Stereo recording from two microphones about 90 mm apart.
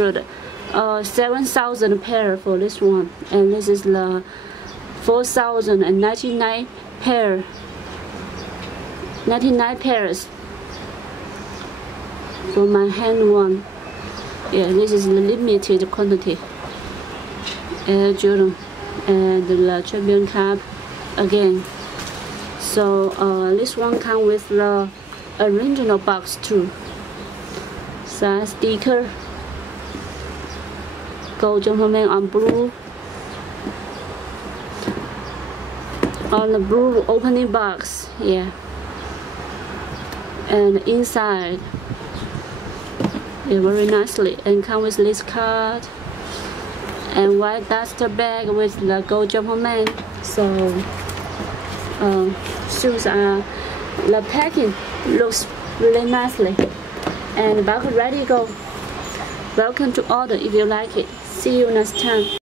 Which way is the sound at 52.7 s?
30° right (ahead or behind).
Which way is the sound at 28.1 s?
55° right (ahead or behind).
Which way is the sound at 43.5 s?
55° right (ahead or behind).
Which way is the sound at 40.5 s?
50° right (ahead or behind).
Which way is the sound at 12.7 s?
50° right (ahead or behind).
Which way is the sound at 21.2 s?
50° right (ahead or behind).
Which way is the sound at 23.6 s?
45° right (ahead or behind).